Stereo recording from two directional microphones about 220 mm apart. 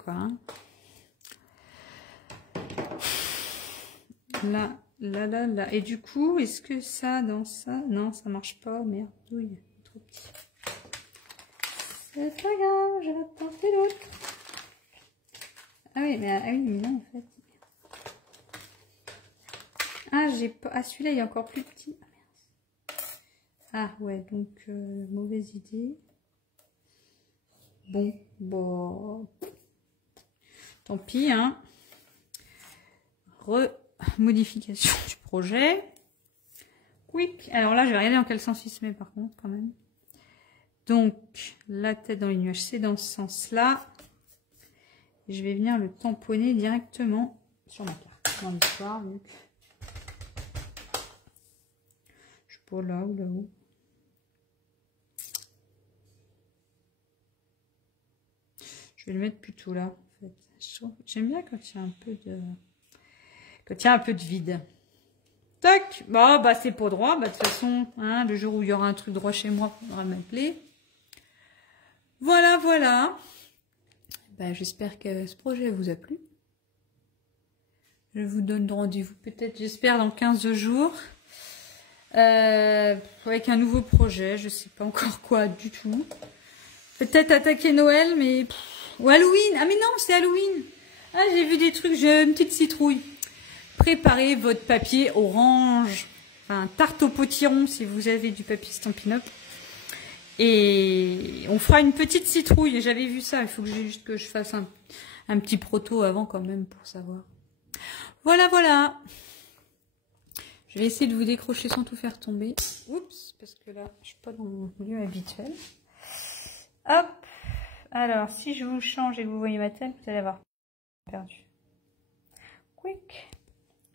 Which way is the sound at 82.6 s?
50° left (ahead or behind).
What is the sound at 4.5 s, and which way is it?
Speech, 40° left (ahead or behind).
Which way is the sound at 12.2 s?
40° left (ahead or behind).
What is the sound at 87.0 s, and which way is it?
A woman's voice, 50° left (ahead or behind).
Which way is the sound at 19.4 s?
Centre (ahead or behind).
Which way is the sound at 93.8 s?
50° left (ahead or behind).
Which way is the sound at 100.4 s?
50° left (ahead or behind).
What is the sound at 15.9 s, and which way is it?
Female singing, 40° left (ahead or behind).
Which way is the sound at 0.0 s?
45° left (ahead or behind).